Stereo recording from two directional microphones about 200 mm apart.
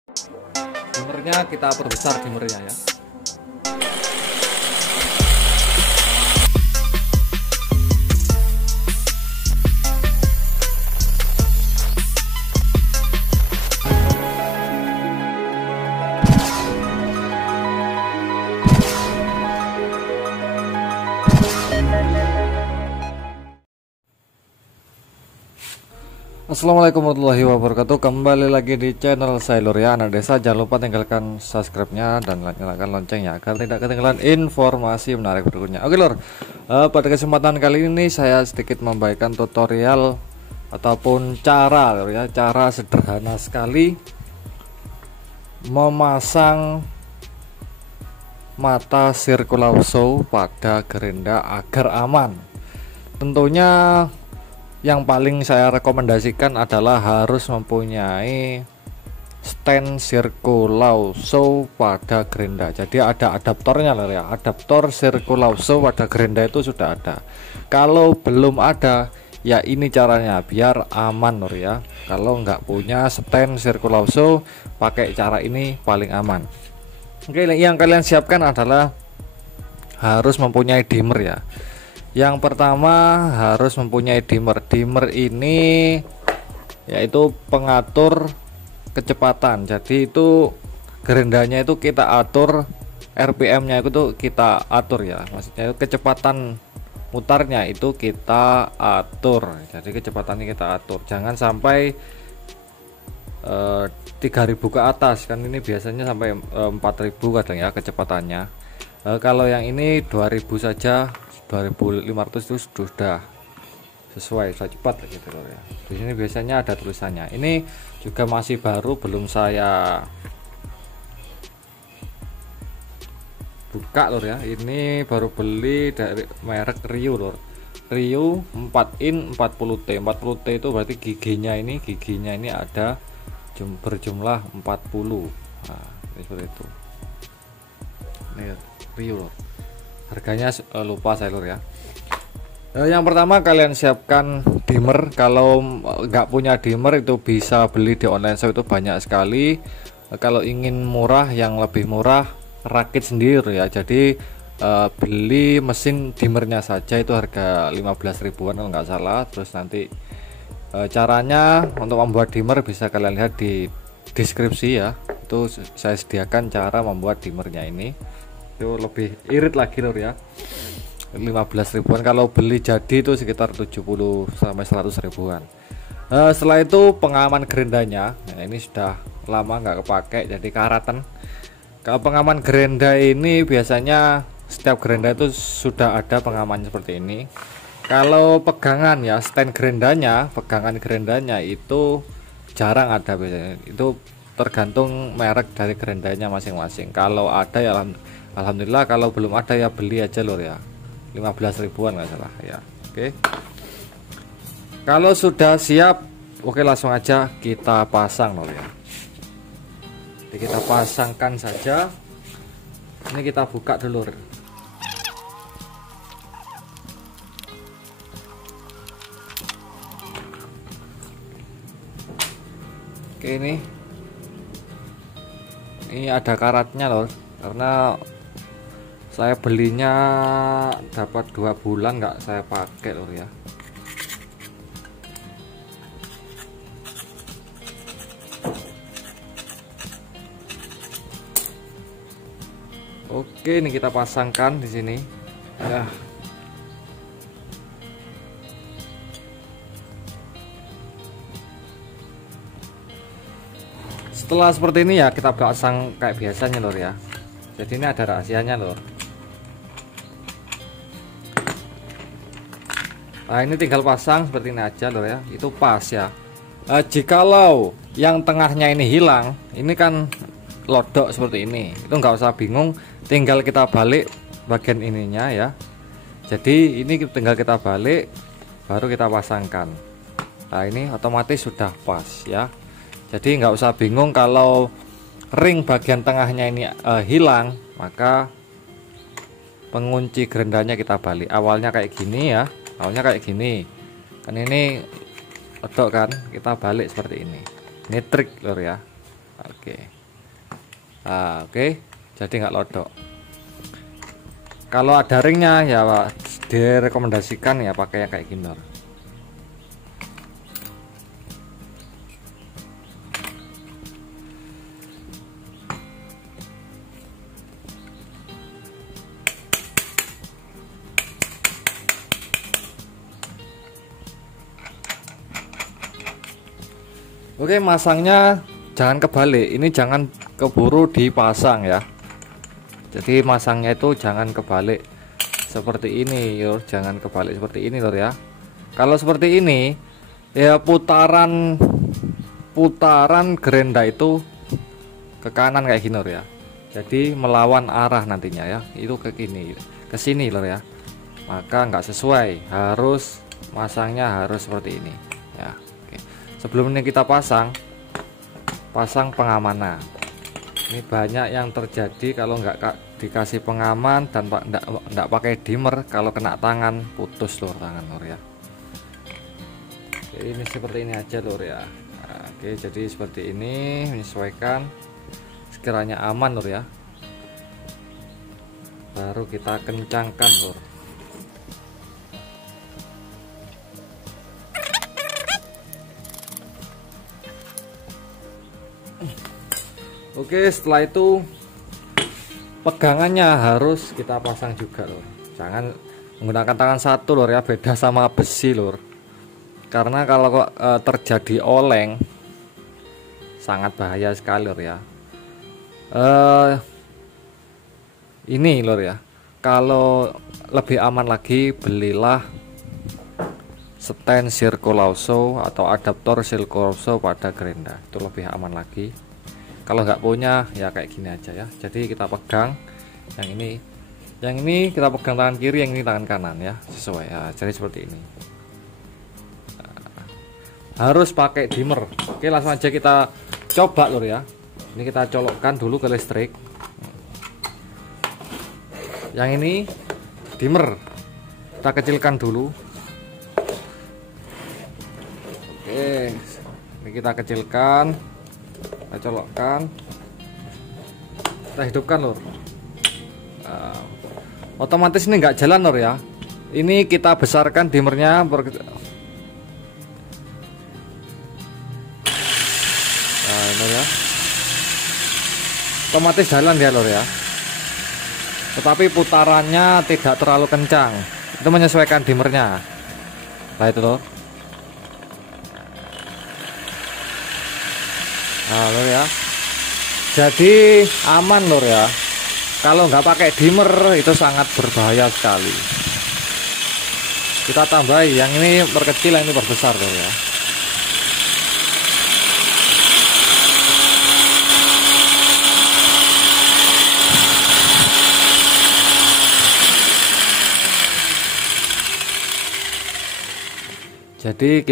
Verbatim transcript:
Dimmernya kita perbesar dimmernya ya. Assalamualaikum warahmatullahi wabarakatuh. Kembali lagi di channel Sailor ya anak desa. Jangan lupa tinggalkan subscribe-nya dan nyalakan loncengnya agar tidak ketinggalan informasi menarik berikutnya. Oke lor, uh, pada kesempatan kali ini saya sedikit membagikan tutorial ataupun cara lor ya, cara sederhana sekali memasang mata circular show pada gerinda agar aman. Tentunya yang paling saya rekomendasikan adalah harus mempunyai stand circular show pada gerinda. Jadi ada adaptornya loh ya. Adaptor circular show pada gerinda itu sudah ada. Kalau belum ada, ya ini caranya biar aman loh ya. Kalau nggak punya stand circular show, pakai cara ini paling aman. Oke, yang kalian siapkan adalah harus mempunyai dimmer ya. Yang pertama harus mempunyai dimmer. Dimmer ini yaitu pengatur kecepatan. Jadi itu gerindanya itu kita atur, R P M nya itu tuh kita atur ya. Maksudnya itu kecepatan mutarnya itu kita atur. Jadi kecepatannya kita atur. Jangan sampai uh, tiga ribu ke atas, kan ini biasanya sampai uh, empat ribu kadang ya kecepatannya. Uh, kalau yang ini dua ribu saja, dua ribu lima ratus itu sudah sesuai, sudah cepat gitu loh ya. Di sini biasanya ada tulisannya. Ini juga masih baru, belum saya buka lor ya. Ini baru beli dari merek Ryu lor. Ryu empat in empat puluh T. empat puluh T itu berarti giginya ini, giginya ini ada berjumlah empat puluh. Nah, seperti itu. Ini Ryu lor. Harganya uh, lupa saya lur ya. Uh, yang pertama kalian siapkan dimmer. Kalau nggak uh, punya dimmer itu bisa beli di online shop, itu banyak sekali. Uh, kalau ingin murah, yang lebih murah rakit sendiri ya. Jadi uh, beli mesin dimmernya saja itu harga lima belas ribuan kalau nggak salah. Terus nanti uh, caranya untuk membuat dimmer bisa kalian lihat di deskripsi ya. Itu saya sediakan cara membuat dimmernya ini. Itu lebih irit lagi lor ya, lima belas ribuan. Kalau beli jadi itu sekitar tujuh puluh sampai seratus ribuan. Nah, setelah itu pengaman gerindanya, nah, ini sudah lama nggak kepake jadi karatan. Kalau pengaman gerinda ini biasanya setiap gerinda itu sudah ada pengaman seperti ini. Kalau pegangan ya, stand gerindanya, pegangan gerindanya itu jarang ada biasanya. Itu tergantung merek dari gerindanya masing-masing. Kalau ada ya alhamdulillah, kalau belum ada ya beli aja lor ya, lima belas ribuan nggak salah ya. Oke, kalau sudah siap, oke langsung aja kita pasang lor ya. Jadi kita pasangkan saja. Ini kita buka dulu lor. Oke, ini ini ada karatnya lor, karena saya belinya dapat dua bulan nggak saya pakai lor ya. Oke, ini kita pasangkan di sini ya. Setelah seperti ini ya kita pasang kayak biasanya lor ya. Jadi ini ada rahasianya lor. Nah ini tinggal pasang seperti ini aja lor ya, itu pas ya. Nah, jikalau yang tengahnya ini hilang, ini kan lodok seperti ini, itu nggak usah bingung, tinggal kita balik bagian ininya ya. Jadi ini tinggal kita balik baru kita pasangkan. Nah ini otomatis sudah pas ya. Jadi nggak usah bingung kalau ring bagian tengahnya ini uh, hilang, maka pengunci gerendanya kita balik. Awalnya kayak gini ya, awalnya kayak gini kan, ini lodok kan, kita balik seperti ini. Ini trik lor ya. Oke. Nah, oke, jadi nggak lodok. Kalau ada ringnya ya direkomendasikan ya pakai yang kayak gini lor. Oke, masangnya jangan kebalik, ini jangan keburu dipasang ya. Jadi masangnya itu jangan kebalik seperti ini lor, jangan kebalik seperti ini lor ya. Kalau seperti ini ya putaran putaran gerenda itu ke kanan kayak gini lor ya. Jadi melawan arah nantinya ya, itu ke kini ke sini lor ya. Maka nggak sesuai, harus masangnya harus seperti ini ya. Oke. Sebelum ini kita pasang pasang pengamanan. Ini banyak yang terjadi kalau nggak dikasih pengaman dan nggak nggak pakai dimmer, kalau kena tangan putus lor tangan lor ya. Oke, ini seperti ini aja lor ya. Nah, oke, jadi seperti ini, menyesuaikan sekiranya aman lor ya. Baru kita kencangkan lor. Oke, setelah itu pegangannya harus kita pasang juga lor. Jangan menggunakan tangan satu lor ya, beda sama besi lor. Karena kalau e, terjadi oleng sangat bahaya sekali lor ya. E, ini lor ya, kalau lebih aman lagi belilah stand Circulauso atau adaptor Circulauso pada gerenda, itu lebih aman lagi. Kalau nggak punya ya kayak gini aja ya. Jadi kita pegang yang ini, yang ini kita pegang tangan kiri, yang ini tangan kanan ya, sesuai ya. Jadi seperti ini. Nah, harus pakai dimmer. Oke, langsung aja kita coba lor ya. Ini kita colokkan dulu ke listrik. Yang ini dimmer kita kecilkan dulu. Oke, ini kita kecilkan. Kita colokkan, kita hidupkan lor. Nah, otomatis ini nggak jalan lor ya. Ini kita besarkan dimmernya. Nah ini ya, otomatis jalan dia lor ya. Tetapi putarannya tidak terlalu kencang, itu menyesuaikan dimmernya. Nah itu lor. Nah lor ya, jadi aman lor ya. Kalau nggak pakai dimmer itu sangat berbahaya sekali. Kita tambahi, yang ini perkecil, yang ini perbesar lor ya. Jadi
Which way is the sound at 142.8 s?
55° left (ahead or behind).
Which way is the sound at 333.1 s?
55° left (ahead or behind).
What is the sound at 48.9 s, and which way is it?
Speech, 40° left (ahead or behind).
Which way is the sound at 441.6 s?
60° left (ahead or behind).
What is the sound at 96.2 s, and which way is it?
Speech, 45° left (ahead or behind).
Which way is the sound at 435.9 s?
55° left (ahead or behind).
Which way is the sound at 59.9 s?
40° left (ahead or behind).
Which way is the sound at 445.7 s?
45° left (ahead or behind).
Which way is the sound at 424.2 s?
40° left (ahead or behind).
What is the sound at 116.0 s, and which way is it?
Speech, 45° left (ahead or behind).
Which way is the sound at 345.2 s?
45° left (ahead or behind).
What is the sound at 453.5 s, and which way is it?
Music, 60° left (ahead or behind).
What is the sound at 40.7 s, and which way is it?
A man's voice, 40° left (ahead or behind).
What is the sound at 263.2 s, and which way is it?
Speech, 55° left (ahead or behind).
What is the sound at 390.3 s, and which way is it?
Speech, 55° left (ahead or behind).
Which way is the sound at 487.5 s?
60° left (ahead or behind).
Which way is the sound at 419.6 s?
55° left (ahead or behind).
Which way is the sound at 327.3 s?
40° left (ahead or behind).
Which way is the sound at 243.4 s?
60° left (ahead or behind).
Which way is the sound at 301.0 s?
45° left (ahead or behind).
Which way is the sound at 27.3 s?
40° left (ahead or behind).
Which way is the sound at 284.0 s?
45° left (ahead or behind).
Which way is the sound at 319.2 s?
Centre (ahead or behind).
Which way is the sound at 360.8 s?
55° left (ahead or behind).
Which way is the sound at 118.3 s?
35° left (ahead or behind).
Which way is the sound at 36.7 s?
35° left (ahead or behind).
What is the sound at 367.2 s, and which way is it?
Speech, 50° left (ahead or behind).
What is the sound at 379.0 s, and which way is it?
Speech, 60° left (ahead or behind).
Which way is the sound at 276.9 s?
55° left (ahead or behind).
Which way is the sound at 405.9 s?
60° left (ahead or behind).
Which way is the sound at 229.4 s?
55° left (ahead or behind).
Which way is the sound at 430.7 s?
55° left (ahead or behind).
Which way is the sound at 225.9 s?
40° left (ahead or behind).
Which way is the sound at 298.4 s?
60° left (ahead or behind).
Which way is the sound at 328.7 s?
50° left (ahead or behind).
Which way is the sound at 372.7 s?
60° left (ahead or behind).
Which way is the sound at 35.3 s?
50° left (ahead or behind).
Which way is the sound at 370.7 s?
55° left (ahead or behind).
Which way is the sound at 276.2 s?
45° left (ahead or behind).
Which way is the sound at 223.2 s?
35° left (ahead or behind).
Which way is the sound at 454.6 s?
55° left (ahead or behind).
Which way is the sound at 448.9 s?
50° left (ahead or behind).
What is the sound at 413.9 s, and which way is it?
Speech, 55° left (ahead or behind).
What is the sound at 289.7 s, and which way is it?
Speech, 45° left (ahead or behind).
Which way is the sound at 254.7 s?
60° left (ahead or behind).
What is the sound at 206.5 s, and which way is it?
Speech, 60° left (ahead or behind).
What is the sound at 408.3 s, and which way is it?
Speech, 55° left (ahead or behind).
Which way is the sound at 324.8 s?
Centre (ahead or behind).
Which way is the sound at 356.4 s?
50° left (ahead or behind).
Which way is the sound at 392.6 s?
35° left (ahead or behind).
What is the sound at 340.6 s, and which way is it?
Speech, 45° left (ahead or behind).